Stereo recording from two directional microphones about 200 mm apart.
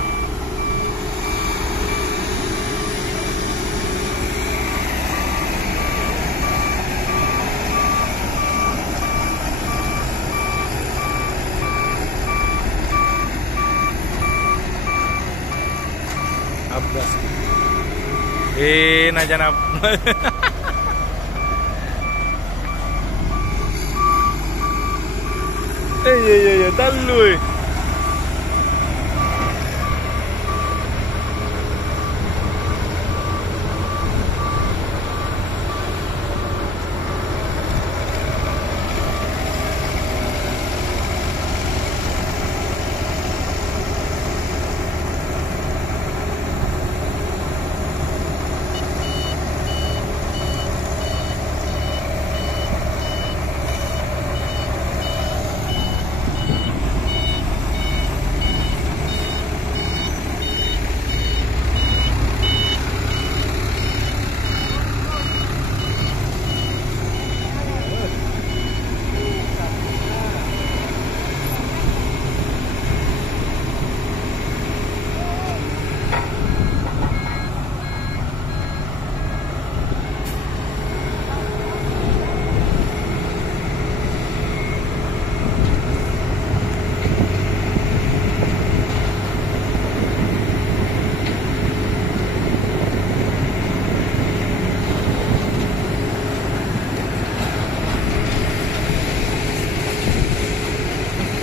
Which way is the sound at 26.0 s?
15° right (ahead or behind).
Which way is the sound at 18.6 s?
Centre (ahead or behind).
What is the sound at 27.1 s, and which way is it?
Speech, 5° right (ahead or behind).